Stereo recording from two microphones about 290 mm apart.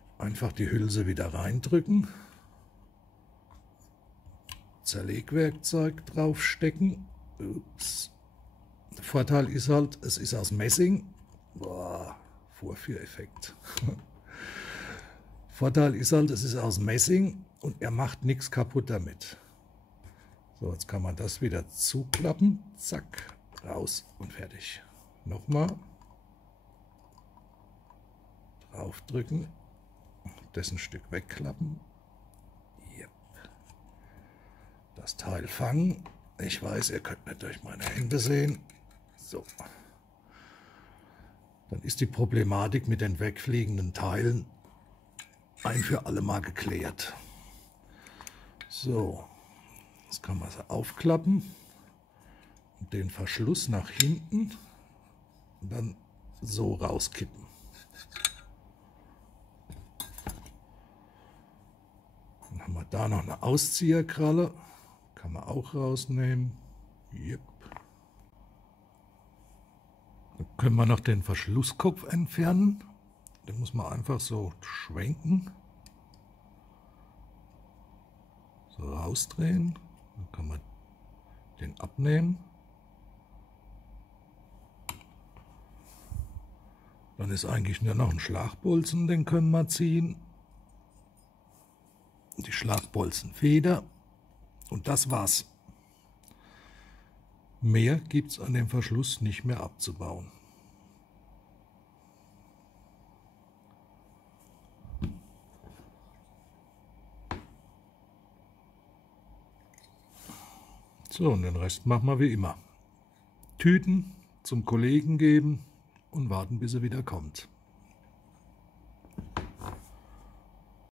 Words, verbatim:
Einfach die Hülse wieder reindrücken, Zerlegwerkzeug draufstecken. Ups. Der Vorteil ist halt, es ist aus Messing. Boah, Vorführeffekt. Vorteil ist halt, es ist aus Messing und er macht nichts kaputt damit. So, jetzt kann man das wieder zuklappen, zack, raus und fertig. Nochmal draufdrücken, das ein Stück wegklappen. Yep. Das Teil fangen. Ich weiß, ihr könnt nicht durch meine Hände sehen. So. Dann ist die Problematik mit den wegfliegenden Teilen ein für alle Mal geklärt. So, jetzt kann man sie aufklappen und den Verschluss nach hinten und dann so rauskippen. Dann haben wir da noch eine Auszieherkralle, kann man auch rausnehmen. Yep. Dann können wir noch den Verschlusskopf entfernen. Den muss man einfach so schwenken, so rausdrehen, dann kann man den abnehmen. Dann ist eigentlich nur noch ein Schlagbolzen, den können wir ziehen. Die Schlagbolzenfeder und das war's. Mehr gibt es an dem Verschluss nicht mehr abzubauen. So, und den Rest machen wir wie immer. Tüten zum Kollegen geben und warten, bis er wieder kommt.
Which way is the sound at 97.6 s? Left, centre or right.
Centre.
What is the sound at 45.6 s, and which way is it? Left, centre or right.
Speech, centre.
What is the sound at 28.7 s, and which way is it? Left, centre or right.
Speech, centre.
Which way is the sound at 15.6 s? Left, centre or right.
Centre.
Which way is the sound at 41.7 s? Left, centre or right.
Centre.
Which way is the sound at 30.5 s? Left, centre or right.
Centre.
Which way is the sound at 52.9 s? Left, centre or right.
Centre.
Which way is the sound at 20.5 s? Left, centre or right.
Centre.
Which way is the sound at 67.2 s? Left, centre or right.
Centre.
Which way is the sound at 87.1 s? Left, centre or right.
Centre.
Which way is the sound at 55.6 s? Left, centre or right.
Centre.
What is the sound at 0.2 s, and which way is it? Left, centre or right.
Speech, centre.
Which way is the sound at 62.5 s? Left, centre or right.
Centre.